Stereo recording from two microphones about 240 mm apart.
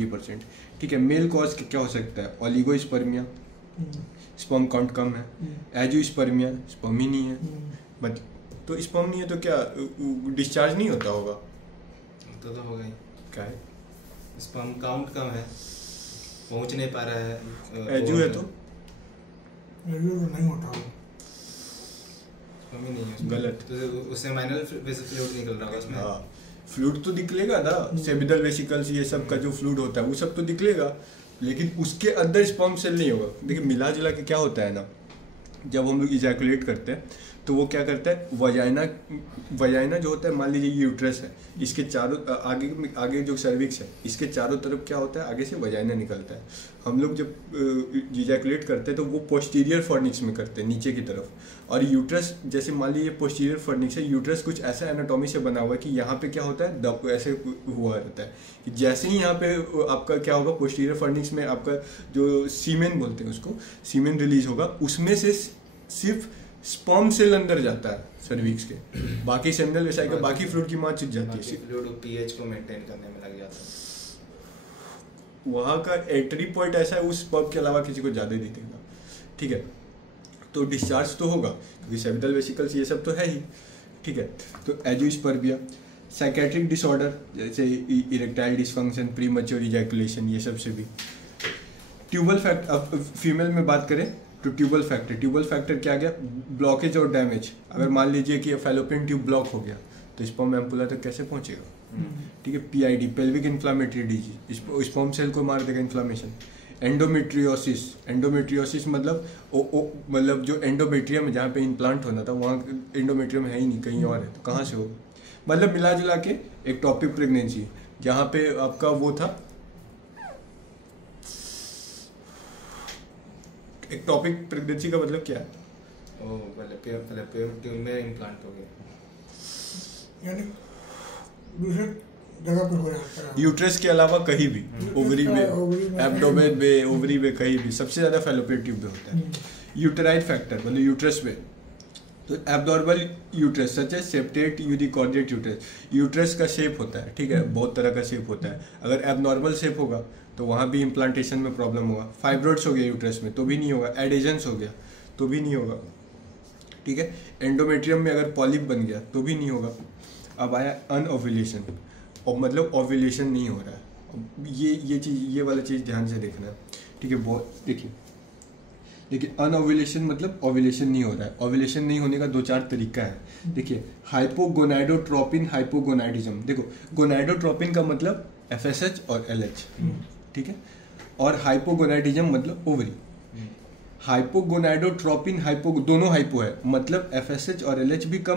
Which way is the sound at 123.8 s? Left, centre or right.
Right.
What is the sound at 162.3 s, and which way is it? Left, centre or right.
A man's voice, right.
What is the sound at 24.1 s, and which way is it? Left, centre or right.
A man's voice, left.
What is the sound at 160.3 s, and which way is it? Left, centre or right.
A man's voice, right.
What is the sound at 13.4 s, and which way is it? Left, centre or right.
A man's voice, right.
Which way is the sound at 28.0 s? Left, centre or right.
Right.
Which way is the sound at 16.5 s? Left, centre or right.
Left.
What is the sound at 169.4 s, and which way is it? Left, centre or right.
A man's voice, right.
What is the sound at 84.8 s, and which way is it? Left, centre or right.
Speech, right.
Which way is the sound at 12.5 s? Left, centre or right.
Left.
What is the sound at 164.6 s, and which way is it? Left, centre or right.
A man's voice, right.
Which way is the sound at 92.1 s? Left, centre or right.
Right.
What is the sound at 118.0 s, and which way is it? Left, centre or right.
A man's voice, right.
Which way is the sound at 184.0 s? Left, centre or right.
Right.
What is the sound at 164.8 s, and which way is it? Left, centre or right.
A man's voice, right.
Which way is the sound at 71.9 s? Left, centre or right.
Left.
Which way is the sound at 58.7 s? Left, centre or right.
Right.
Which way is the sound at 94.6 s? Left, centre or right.
Right.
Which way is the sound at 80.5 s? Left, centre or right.
Right.